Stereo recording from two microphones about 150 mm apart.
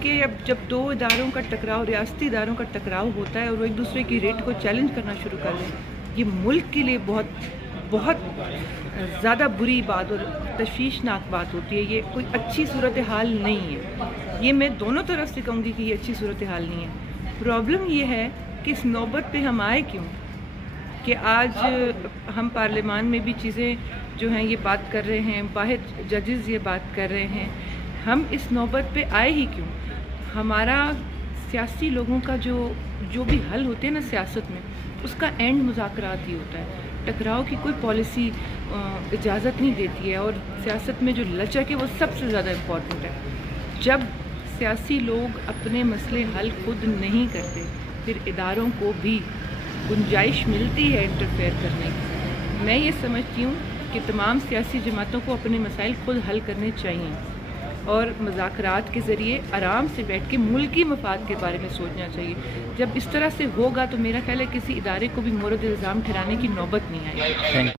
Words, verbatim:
कि अब जब दो इदारों का टकराव, रियासती इदारों का टकराव होता है और वो एक दूसरे की रेट को चैलेंज करना शुरू कर दें, ये मुल्क के लिए बहुत बहुत ज़्यादा बुरी बात और तशवीशनाक बात होती है। ये कोई अच्छी सूरत हाल नहीं है। ये मैं दोनों तरफ से कहूँगी कि ये अच्छी सूरत हाल नहीं है। प्रॉब्लम ये है कि इस नौबत पे हम आए क्यों कि आज हम पार्लियामान में भी चीज़ें जो हैं ये बात कर रहे हैं, बाहर जजेस ये बात कर रहे हैं। हम इस नौबत पे आए ही क्यों? हमारा सियासी लोगों का जो जो भी हल होते हैं ना सियासत में, उसका एंड मुज़ाकरात ही होता है। टकराव की कोई पॉलिसी इजाज़त नहीं देती है और सियासत में जो लचक है वो सबसे ज़्यादा इम्पॉर्टेंट है। जब सियासी लोग अपने मसले हल खुद नहीं करते, फिर इदारों को भी गुंजाइश मिलती है इंटरफेयर करने की। मैं ये समझती हूँ कि तमाम सियासी जमातों को अपने मसाइल खुद हल करने चाहिए और मुज़ाकरात के ज़रिए आराम से बैठ के मुल्की मफाद के बारे में सोचना चाहिए। जब इस तरह से होगा तो मेरा ख्याल है किसी इदारे को भी मोरद इल्ज़ाम ठहराने की नौबत नहीं आएगी।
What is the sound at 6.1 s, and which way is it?
Speech, 30° left (ahead or behind).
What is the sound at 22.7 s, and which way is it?
A woman's voice, 35° left (ahead or behind).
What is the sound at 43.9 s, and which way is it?
Speech, 20° left (ahead or behind).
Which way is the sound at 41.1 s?
35° left (ahead or behind).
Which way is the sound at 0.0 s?
30° left (ahead or behind).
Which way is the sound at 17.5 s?
35° left (ahead or behind).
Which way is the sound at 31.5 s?
35° left (ahead or behind).